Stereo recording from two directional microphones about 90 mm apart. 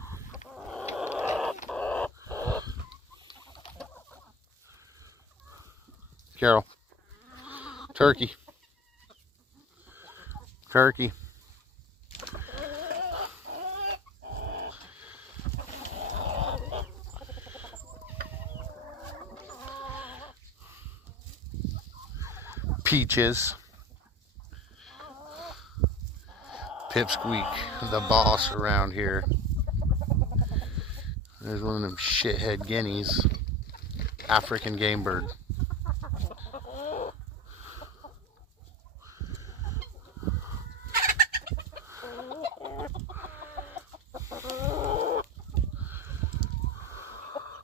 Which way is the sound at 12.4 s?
25° right (ahead or behind).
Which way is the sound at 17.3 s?
20° right (ahead or behind).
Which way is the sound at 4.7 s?
35° right (ahead or behind).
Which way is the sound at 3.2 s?
55° left (ahead or behind).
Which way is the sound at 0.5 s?
Centre (ahead or behind).